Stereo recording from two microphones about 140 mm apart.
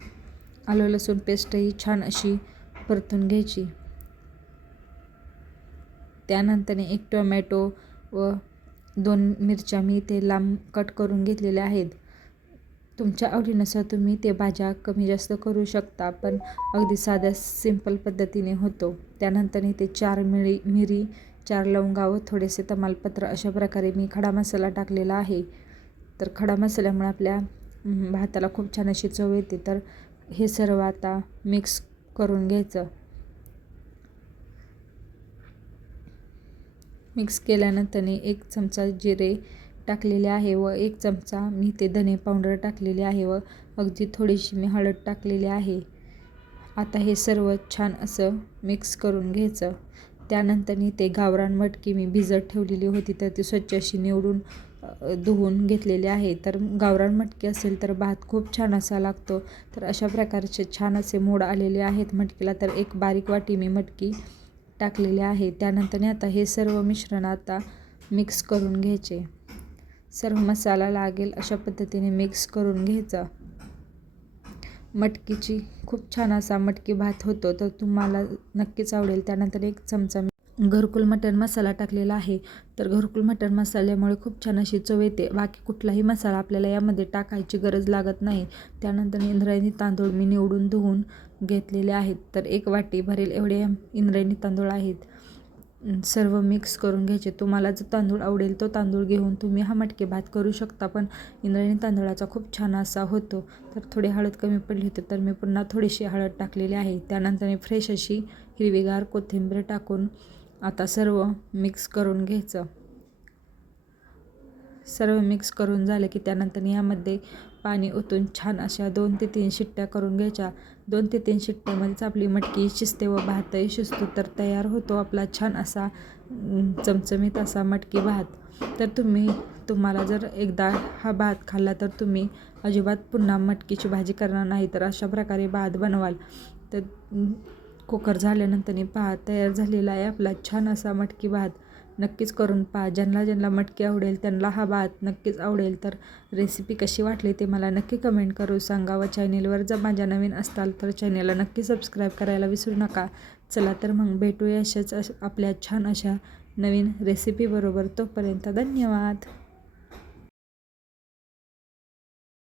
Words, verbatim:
आलं लसूण पेस्टही छान अशी परतून घ्यायची. त्यानंतर एक टोमॅटो व दोन मिरच्या मी ते लांब कट करून घेतलेल्या आहेत. तुमच्या आवडीनुसार तुम्ही ते भाज्या कमी जास्त करू शकता, पण अगदी साध्या सिंपल पद्धतीने होतो. त्यानंतर इथे चार मिरी मिरी चार लवंगा व थोडेसे तमालपत्र अशा प्रकारे मी खडा मसाला टाकलेला आहे. तर खडा मसाल्यामुळे आपल्या भाताला खूप छान अशी चव येते. तर हे सर्व आता मिक्स करून घ्यायचं. मिक्स केल्यानंतर एक चमचा जिरे टाकलेले आहे व एक चमचा मी ते धने पावडर टाकलेले आहे व अगदी थोडीशी मी हळद टाकलेली आहे. आता हे सर्व छान असं मिक्स करून घ्यायचं. त्यानंतर ते गावरान मटकी मी भिजत ठेवलेली होती, तर ती स्वच्छ अशी निवडून धुवून घेतलेली आहे. तर गावरान मटकी असेल तर भात खूप छान असा लागतो. तर अशा प्रकारचे छान असे मोड आलेले आहेत मटकीला. तर एक बारीक वाटी मी मटकी टाकलेली आहे. त्यानंतर आता हे सर्व मिश्रण आता मिक्स करून घ्यायचे. सर्व मसाला लागेल अशा पद्धतीने मिक्स करून घ्यायचा. मटकीची खूप छान असा मटकी भात होतो, तर तुम्हाला नक्कीच आवडेल. त्यानंतर एक चमचा घरकुल मटण मसाला टाकलेला आहे. तर घरकुल मटण मसाल्यामुळे खूप छान अशी चव येते. बाकी कुठलाही मसाला आपल्याला यामध्ये टाकायची गरज लागत नाही. त्यानंतर इंद्रायणी तांदूळ मी निवडून धुवून घेतलेले आहेत. तर एक वाटी भरेल एवढे इंद्रायणी तांदूळ आहेत. सर्व मिक्स करून घ्यायचे. तुम्हाला जो तांदूळ आवडेल तो तांदूळ घेऊन तुम्ही हा मटकी भात करू शकता, पण इंद्रायणी तांदूळाचा खूप छान असा होतो. तर थोडी हळद कमी पडली होती, तर मी पुन्हा थोडीशी हळद टाकलेली आहे. त्यानंतर मी फ्रेश अशी हिरवीगार कोथिंबीर टाकून आता सर्व मिक्स करून घ्यायचं. सर्व मिक्स करून झालं की त्यानंतर यामध्ये पाणी ओतून छान अशा दोन ते तीन शिट्ट्या करून घ्यायच्या. दोन ते तीन शिट्ट्यामध्येच आपली मटकी शिजते व भातही शिजतो. तर तयार होतो आपला छान असा चमचमीत असा मटकी भात. तर तुम्ही तुम्हाला जर एकदा हा भात खाल्ला तर तुम्ही अजिबात पुन्हा मटकीची भाजी करणार नाही. तर अशा प्रकारे भात बनवाल. तर कुकर झाल्यानंतर पहा तयार झालेला आहे आपला छान असा मटकी भात. नक्कीच करून पहा. ज्यांना ज्यांना मटकी आवडेल त्यांना हा भात नक्कीच आवडेल. तर रेसिपी कशी वाटली ते मला नक्की कमेंट करून सांगा व चॅनेलवर जर माझ्या नवीन असताल तर चॅनेलला नक्की सबस्क्राईब करायला विसरू नका. चला तर मग भेटूया अशाच आपल्या छान अशा नवीन रेसिपीबरोबर. तोपर्यंत धन्यवाद.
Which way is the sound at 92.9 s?
25° right (ahead or behind).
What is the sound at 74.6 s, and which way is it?
A woman's voice, 25° right (ahead or behind).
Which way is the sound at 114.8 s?
25° right (ahead or behind).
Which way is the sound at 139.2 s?
30° right (ahead or behind).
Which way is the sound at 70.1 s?
25° right (ahead or behind).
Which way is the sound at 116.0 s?
30° right (ahead or behind).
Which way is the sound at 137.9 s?
30° right (ahead or behind).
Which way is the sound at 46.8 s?
30° right (ahead or behind).